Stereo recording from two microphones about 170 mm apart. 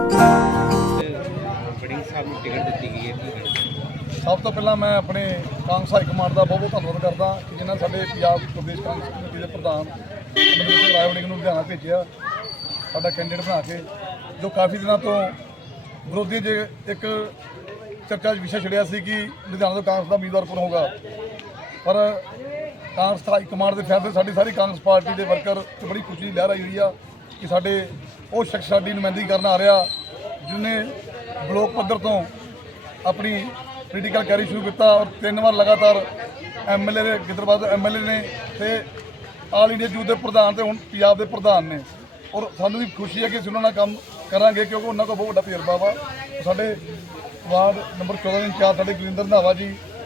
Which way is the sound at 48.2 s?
25° right (ahead or behind).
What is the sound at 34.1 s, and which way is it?
A man's voice, 20° right (ahead or behind).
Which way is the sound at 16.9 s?
15° right (ahead or behind).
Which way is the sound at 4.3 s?
20° right (ahead or behind).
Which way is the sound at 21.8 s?
20° right (ahead or behind).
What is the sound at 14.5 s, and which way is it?
Speech, 20° right (ahead or behind).